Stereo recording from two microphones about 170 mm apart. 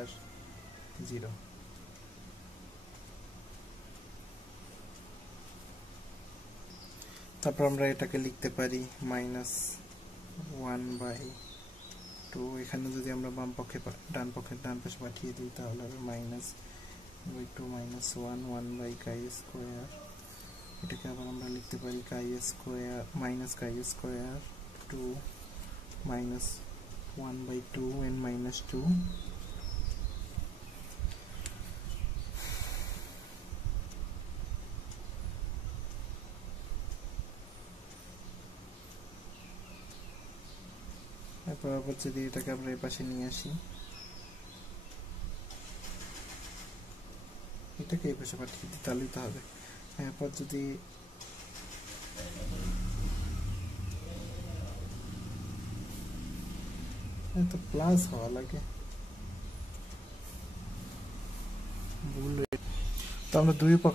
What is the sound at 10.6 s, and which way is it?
Speech, 15° left (ahead or behind).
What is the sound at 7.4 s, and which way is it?
Speech, 5° left (ahead or behind).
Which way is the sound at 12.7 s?
10° left (ahead or behind).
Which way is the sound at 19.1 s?
15° left (ahead or behind).